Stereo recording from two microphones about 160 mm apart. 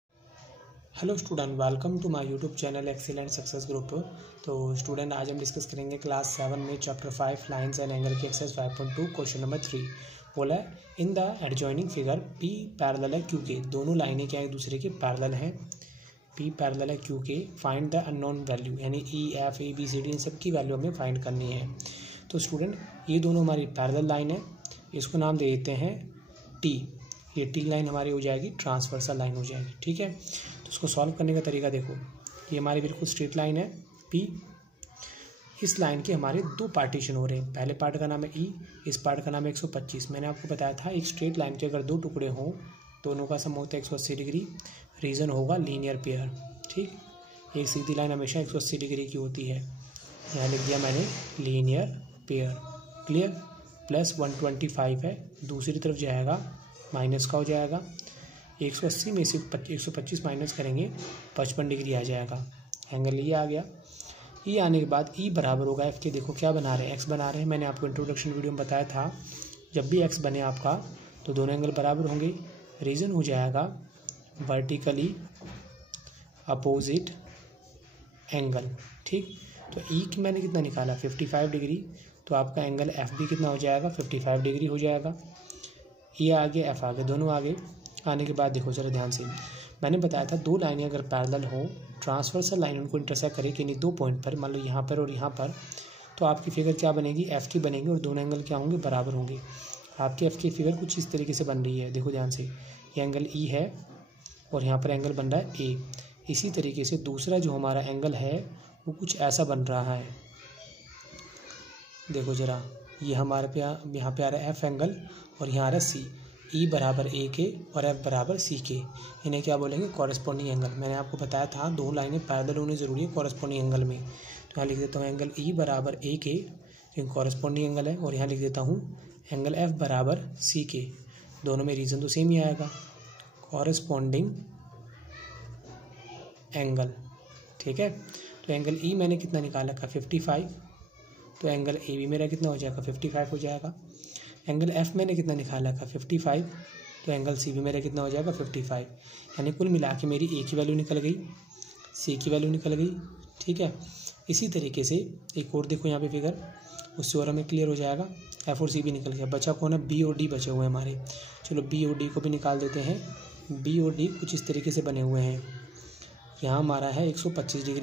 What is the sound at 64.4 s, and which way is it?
Speech, 45° right (ahead or behind).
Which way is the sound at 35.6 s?
60° right (ahead or behind).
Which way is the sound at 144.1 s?
45° right (ahead or behind).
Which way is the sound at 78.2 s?
45° right (ahead or behind).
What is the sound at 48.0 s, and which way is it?
Speech, 45° right (ahead or behind).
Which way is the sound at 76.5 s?
50° right (ahead or behind).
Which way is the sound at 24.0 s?
40° right (ahead or behind).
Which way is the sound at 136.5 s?
55° right (ahead or behind).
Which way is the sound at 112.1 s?
40° right (ahead or behind).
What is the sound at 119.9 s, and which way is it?
Speech, 30° right (ahead or behind).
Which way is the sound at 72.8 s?
55° right (ahead or behind).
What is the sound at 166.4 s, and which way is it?
Speech, 40° right (ahead or behind).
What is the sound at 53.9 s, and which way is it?
Speech, 55° right (ahead or behind).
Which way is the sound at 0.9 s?
35° right (ahead or behind).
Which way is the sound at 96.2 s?
40° right (ahead or behind).